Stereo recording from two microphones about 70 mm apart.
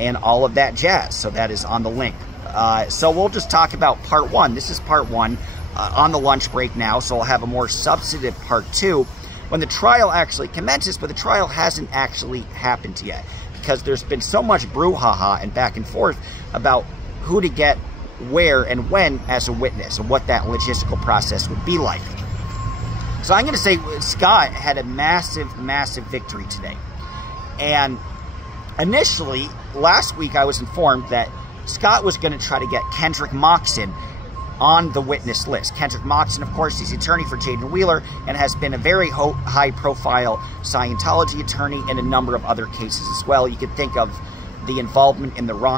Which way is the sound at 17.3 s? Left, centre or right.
Right.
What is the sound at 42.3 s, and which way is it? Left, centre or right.
Speech, right.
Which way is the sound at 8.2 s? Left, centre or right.
Right.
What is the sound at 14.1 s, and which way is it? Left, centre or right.
Speech, right.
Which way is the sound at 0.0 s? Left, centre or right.
Right.